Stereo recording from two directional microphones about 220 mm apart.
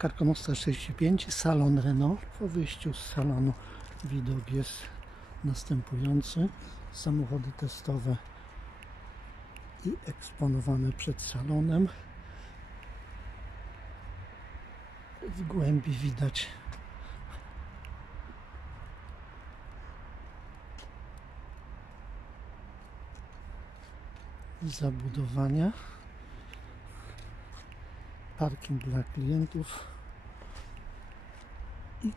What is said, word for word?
Karkonoska sześćdziesiąt pięć, salon Renault. Po wyjściu z salonu widok jest następujący. Samochody testowe i eksponowane przed salonem. W głębi widać zabudowania. Parking dla klientów.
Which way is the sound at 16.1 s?
Centre (ahead or behind).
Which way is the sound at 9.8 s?
10° left (ahead or behind).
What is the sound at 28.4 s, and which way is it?
Speech, 5° left (ahead or behind).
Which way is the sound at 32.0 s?
10° left (ahead or behind).